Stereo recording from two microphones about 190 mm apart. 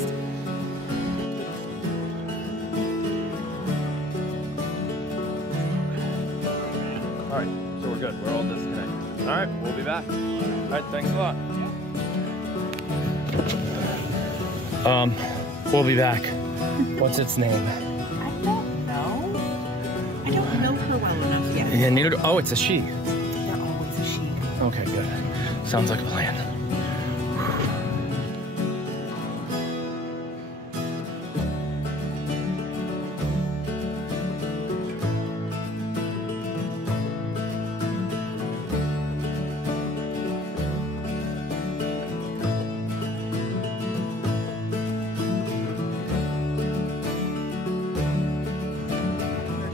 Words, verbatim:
All right, so we're good. We're all disconnected. All right, we'll be back. All right, thanks a lot. Um, we'll be back. What's its name? I don't know. I don't know her well enough yet. Yeah, neither do, oh, it's a she. They're always a she. Okay, good. Sounds like a plan.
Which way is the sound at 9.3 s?
10° left (ahead or behind).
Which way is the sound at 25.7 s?
20° left (ahead or behind).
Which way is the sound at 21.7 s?
15° left (ahead or behind).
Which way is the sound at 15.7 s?
20° left (ahead or behind).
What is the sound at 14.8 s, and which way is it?
Speech, 20° left (ahead or behind).